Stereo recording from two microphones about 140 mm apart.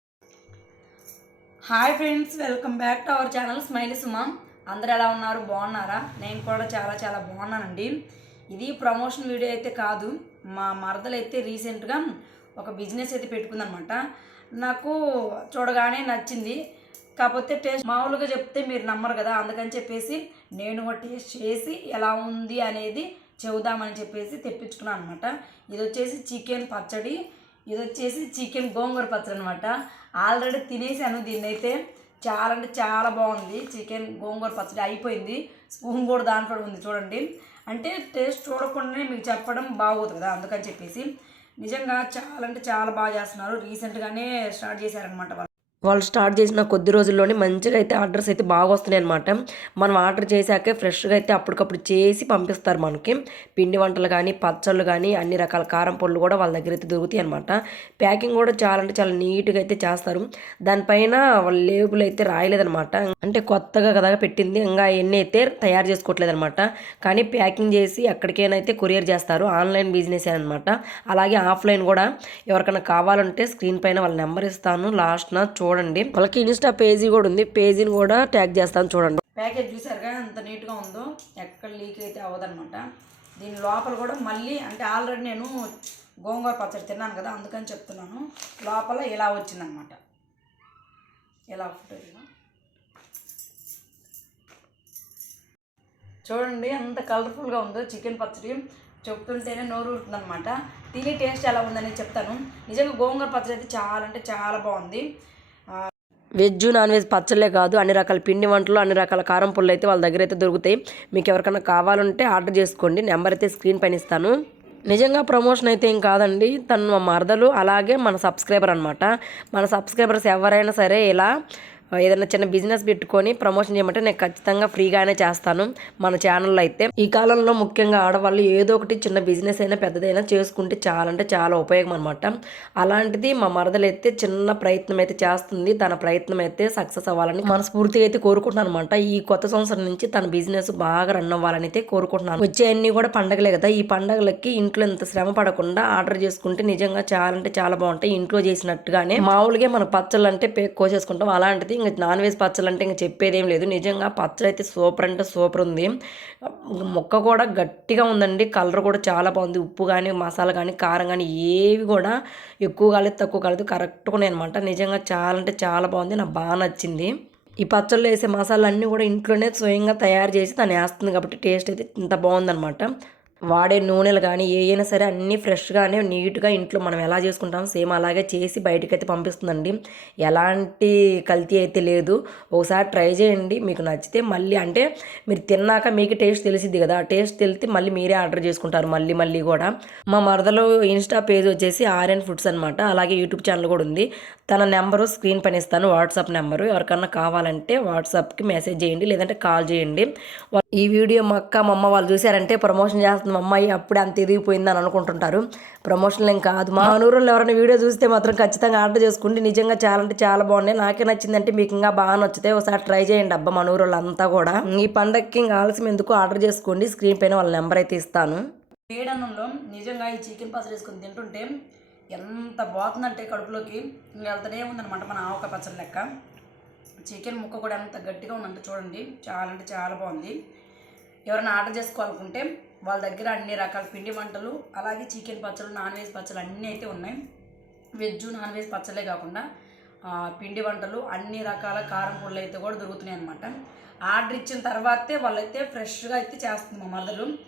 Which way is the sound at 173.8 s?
10° right (ahead or behind).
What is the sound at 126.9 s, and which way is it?
A woman's voice, 25° right (ahead or behind).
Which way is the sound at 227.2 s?
Centre (ahead or behind).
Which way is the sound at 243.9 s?
Centre (ahead or behind).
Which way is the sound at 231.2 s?
5° left (ahead or behind).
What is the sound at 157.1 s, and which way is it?
Speech, 10° right (ahead or behind).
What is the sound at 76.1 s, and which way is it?
A woman's voice, 25° right (ahead or behind).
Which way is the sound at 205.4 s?
10° right (ahead or behind).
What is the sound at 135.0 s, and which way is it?
Speech, 10° right (ahead or behind).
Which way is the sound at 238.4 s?
5° left (ahead or behind).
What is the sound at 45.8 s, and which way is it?
Speech, 20° right (ahead or behind).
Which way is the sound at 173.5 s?
25° right (ahead or behind).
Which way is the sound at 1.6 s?
Centre (ahead or behind).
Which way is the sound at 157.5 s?
10° right (ahead or behind).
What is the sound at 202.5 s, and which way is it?
Speech, 10° right (ahead or behind).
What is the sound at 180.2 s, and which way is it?
A woman's voice, 20° right (ahead or behind).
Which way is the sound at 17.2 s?
5° left (ahead or behind).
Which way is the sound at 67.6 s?
10° right (ahead or behind).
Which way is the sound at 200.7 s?
20° right (ahead or behind).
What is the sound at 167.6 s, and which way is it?
Speech, 20° right (ahead or behind).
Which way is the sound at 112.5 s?
15° right (ahead or behind).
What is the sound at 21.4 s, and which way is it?
A man's voice, 5° left (ahead or behind).